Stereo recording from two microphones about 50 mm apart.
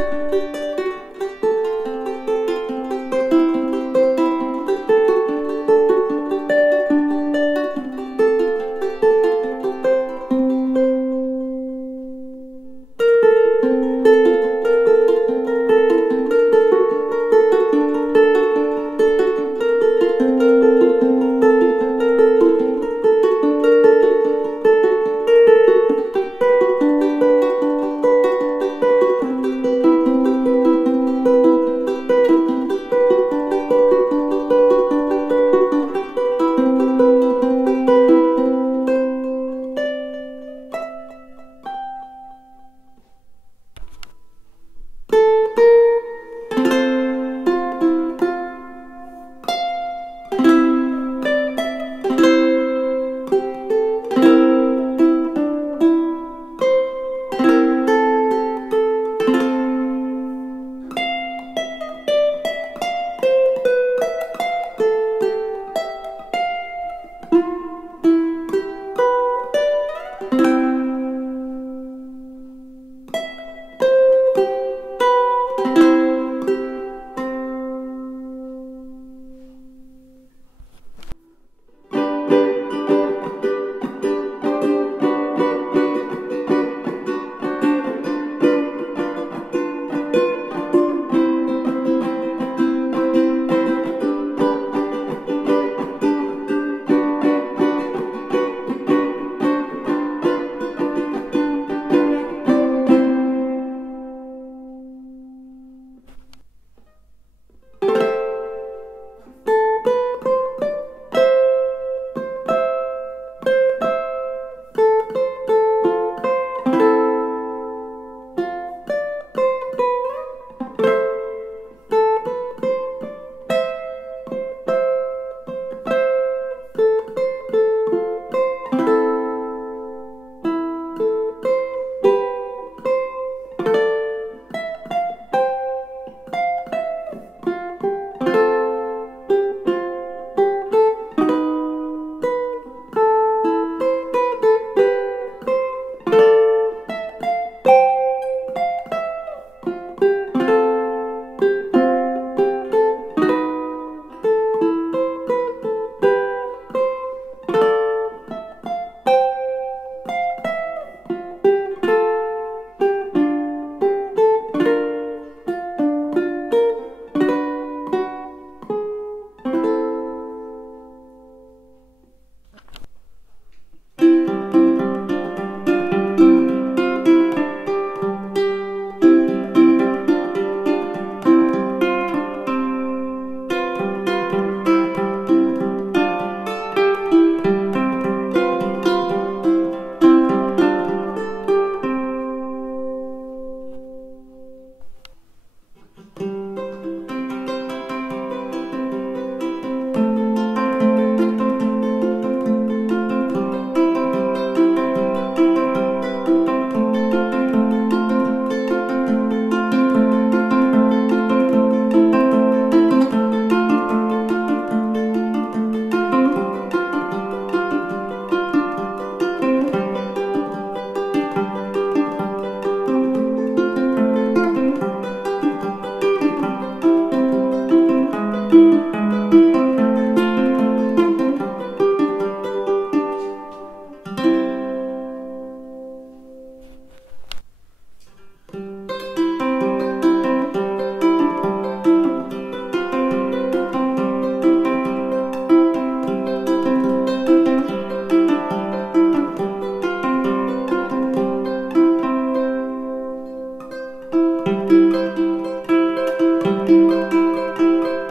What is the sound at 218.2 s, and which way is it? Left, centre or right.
Music, centre.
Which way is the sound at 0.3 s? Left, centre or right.
Centre.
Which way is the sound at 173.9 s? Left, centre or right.
Centre.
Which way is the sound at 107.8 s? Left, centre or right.
Centre.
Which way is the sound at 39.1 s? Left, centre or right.
Centre.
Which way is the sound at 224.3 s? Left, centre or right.
Centre.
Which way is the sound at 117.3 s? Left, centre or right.
Centre.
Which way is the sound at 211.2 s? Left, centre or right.
Centre.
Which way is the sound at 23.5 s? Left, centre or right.
Centre.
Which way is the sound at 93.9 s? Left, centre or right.
Left.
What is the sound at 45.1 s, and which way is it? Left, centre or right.
Music, centre.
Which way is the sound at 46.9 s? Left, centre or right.
Centre.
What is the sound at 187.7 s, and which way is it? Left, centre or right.
Music, centre.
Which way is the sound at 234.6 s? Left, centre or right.
Centre.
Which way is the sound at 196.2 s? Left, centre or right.
Centre.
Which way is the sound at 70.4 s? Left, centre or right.
Centre.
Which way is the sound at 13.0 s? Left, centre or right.
Centre.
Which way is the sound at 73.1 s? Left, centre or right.
Centre.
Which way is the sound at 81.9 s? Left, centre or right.
Centre.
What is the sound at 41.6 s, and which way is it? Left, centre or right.
Music, centre.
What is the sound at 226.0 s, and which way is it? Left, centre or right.
Music, centre.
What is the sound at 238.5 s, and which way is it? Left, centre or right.
Music, centre.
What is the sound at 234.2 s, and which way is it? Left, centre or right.
Music, centre.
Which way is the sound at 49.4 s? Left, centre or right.
Centre.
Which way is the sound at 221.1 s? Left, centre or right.
Centre.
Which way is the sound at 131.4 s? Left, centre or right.
Centre.